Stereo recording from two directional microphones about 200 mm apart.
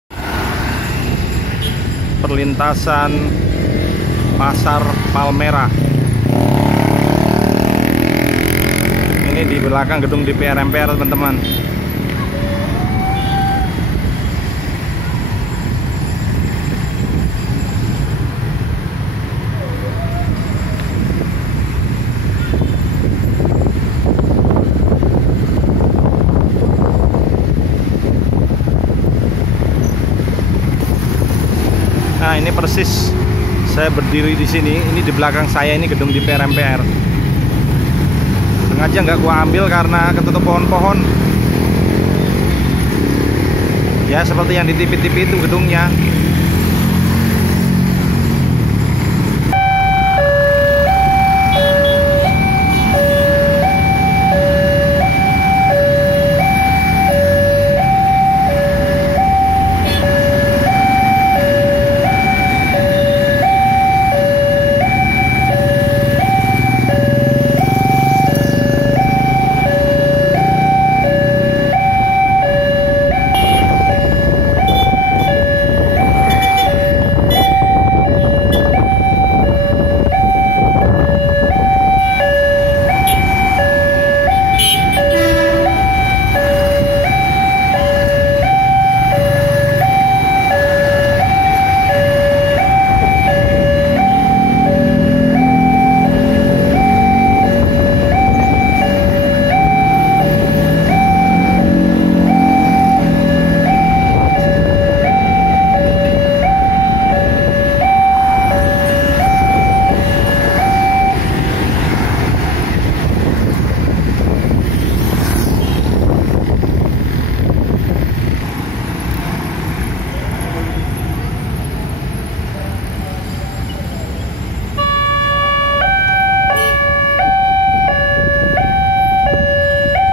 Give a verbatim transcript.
perlintasan Pasar Palmerah. Ini di belakang gedung D P R M P R, teman-teman. Nah, ini persis saya berdiri di sini. Ini di belakang saya ini gedung D P R M P R. Sengaja nggak gua ambil karena ketutup pohon-pohon. Ya, seperti yang di T V T V itu gedungnya.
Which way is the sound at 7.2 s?
30° right (ahead or behind).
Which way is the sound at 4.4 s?
Centre (ahead or behind).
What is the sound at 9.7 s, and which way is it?
Speech, centre (ahead or behind).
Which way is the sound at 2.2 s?
Centre (ahead or behind).